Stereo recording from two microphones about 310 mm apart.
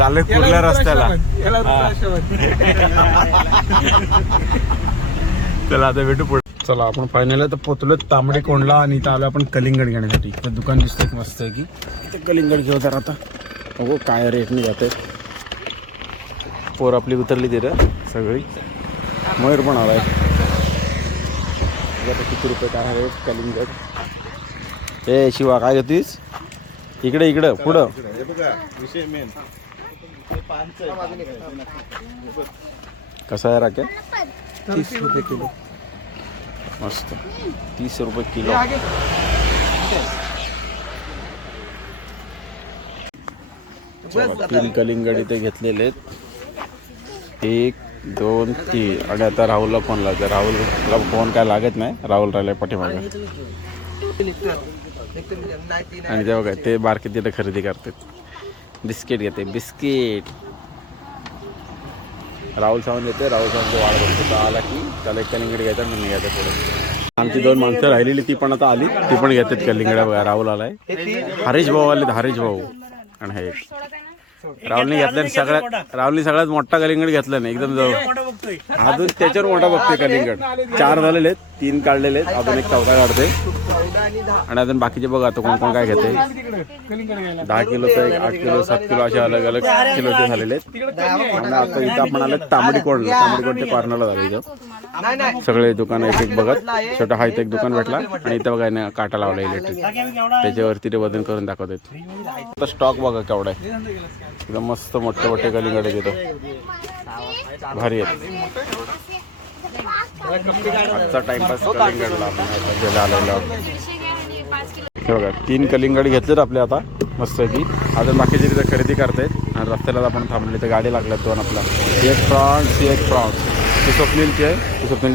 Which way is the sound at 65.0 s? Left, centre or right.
Centre.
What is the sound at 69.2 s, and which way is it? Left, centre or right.
A man's voice, centre.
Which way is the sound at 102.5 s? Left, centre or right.
Centre.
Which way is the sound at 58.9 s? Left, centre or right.
Centre.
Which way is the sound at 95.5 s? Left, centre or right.
Centre.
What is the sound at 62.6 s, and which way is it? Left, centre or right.
Speech, centre.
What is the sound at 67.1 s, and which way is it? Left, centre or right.
Speech, centre.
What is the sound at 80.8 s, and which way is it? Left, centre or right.
Speech, centre.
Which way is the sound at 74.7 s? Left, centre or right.
Centre.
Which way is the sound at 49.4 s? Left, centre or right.
Centre.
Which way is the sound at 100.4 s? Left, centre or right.
Centre.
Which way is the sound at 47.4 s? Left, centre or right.
Centre.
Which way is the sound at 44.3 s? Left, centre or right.
Centre.